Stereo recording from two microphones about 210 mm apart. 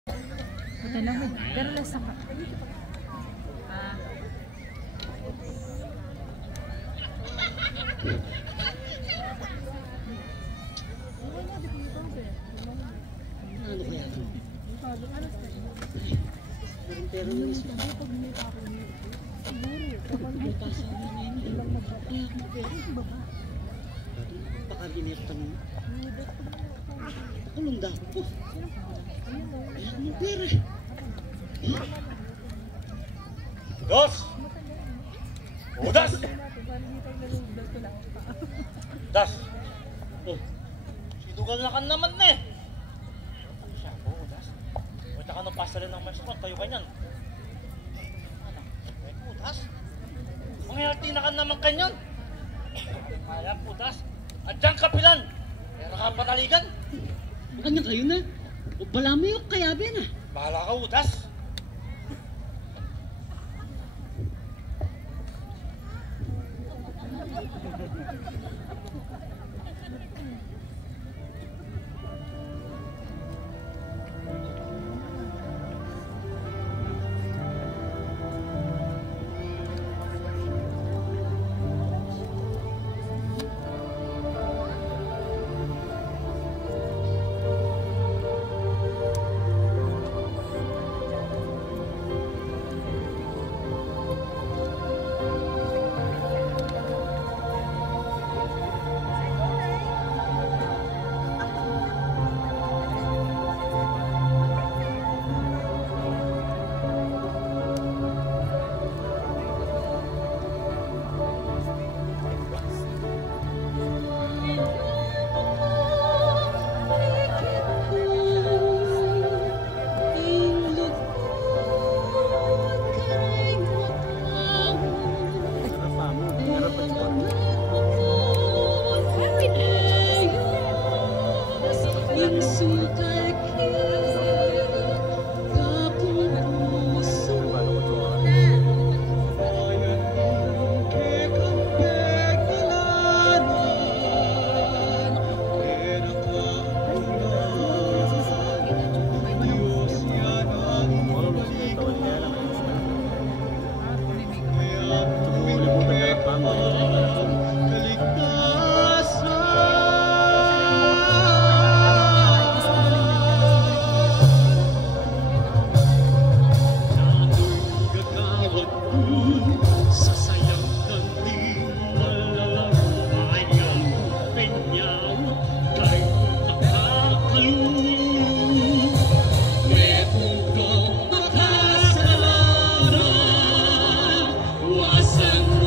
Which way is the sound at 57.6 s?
20° right (ahead or behind).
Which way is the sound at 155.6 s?
15° left (ahead or behind).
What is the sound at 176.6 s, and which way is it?
Music, 55° right (ahead or behind).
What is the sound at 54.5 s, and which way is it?
Speech, 15° left (ahead or behind).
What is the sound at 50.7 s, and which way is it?
Speech, 10° left (ahead or behind).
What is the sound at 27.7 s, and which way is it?
A man's voice, 15° left (ahead or behind).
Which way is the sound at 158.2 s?
15° left (ahead or behind).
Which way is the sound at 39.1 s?
10° left (ahead or behind).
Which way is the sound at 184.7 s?
10° left (ahead or behind).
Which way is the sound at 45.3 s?
10° left (ahead or behind).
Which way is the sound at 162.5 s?
15° left (ahead or behind).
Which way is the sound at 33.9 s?
10° left (ahead or behind).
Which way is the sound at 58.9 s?
15° left (ahead or behind).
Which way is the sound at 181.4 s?
60° right (ahead or behind).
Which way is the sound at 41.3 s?
10° left (ahead or behind).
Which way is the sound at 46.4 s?
10° left (ahead or behind).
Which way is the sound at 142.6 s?
15° left (ahead or behind).